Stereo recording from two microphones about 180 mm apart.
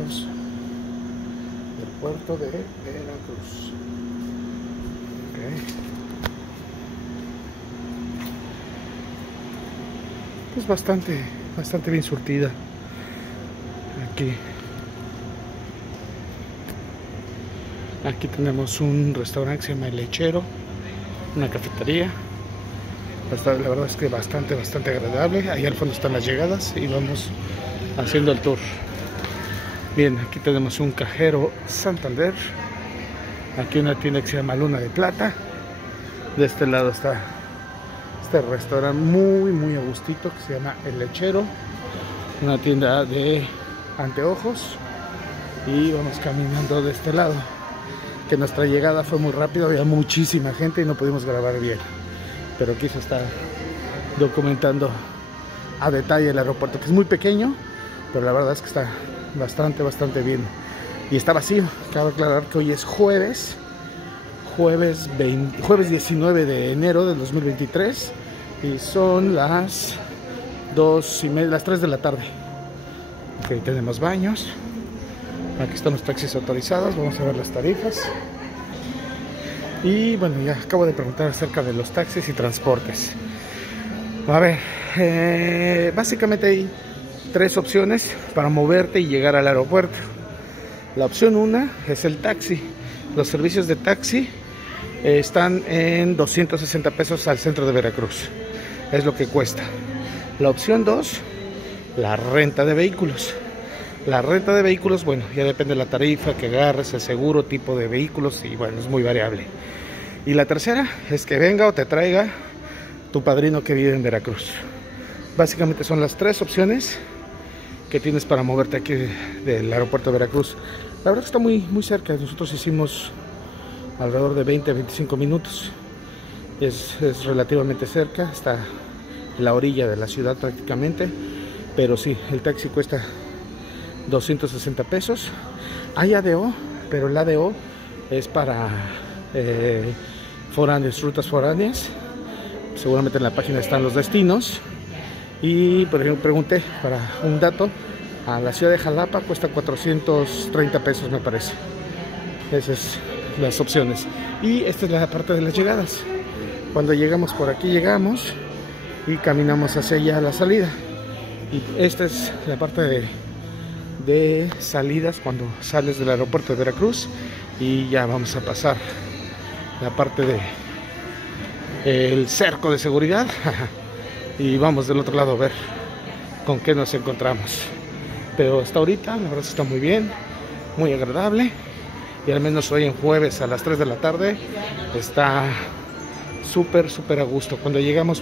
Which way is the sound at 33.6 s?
10° right (ahead or behind).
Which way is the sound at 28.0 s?
Centre (ahead or behind).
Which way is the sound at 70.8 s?
30° left (ahead or behind).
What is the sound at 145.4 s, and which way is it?
Speech, 30° left (ahead or behind).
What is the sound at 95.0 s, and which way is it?
Speech, 5° left (ahead or behind).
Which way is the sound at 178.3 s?
10° left (ahead or behind).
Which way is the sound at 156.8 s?
20° left (ahead or behind).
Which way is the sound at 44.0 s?
20° left (ahead or behind).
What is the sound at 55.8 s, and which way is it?
Speech, 25° left (ahead or behind).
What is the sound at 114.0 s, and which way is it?
Speech, 5° right (ahead or behind).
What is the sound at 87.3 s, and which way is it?
Speech, 10° right (ahead or behind).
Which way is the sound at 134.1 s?
35° left (ahead or behind).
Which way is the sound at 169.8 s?
Centre (ahead or behind).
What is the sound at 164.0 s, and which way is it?
Speech, 25° left (ahead or behind).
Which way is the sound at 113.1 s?
25° right (ahead or behind).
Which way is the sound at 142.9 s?
30° left (ahead or behind).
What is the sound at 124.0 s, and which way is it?
Speech, 30° left (ahead or behind).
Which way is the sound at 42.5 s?
30° left (ahead or behind).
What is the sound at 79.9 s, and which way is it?
Speech, 25° right (ahead or behind).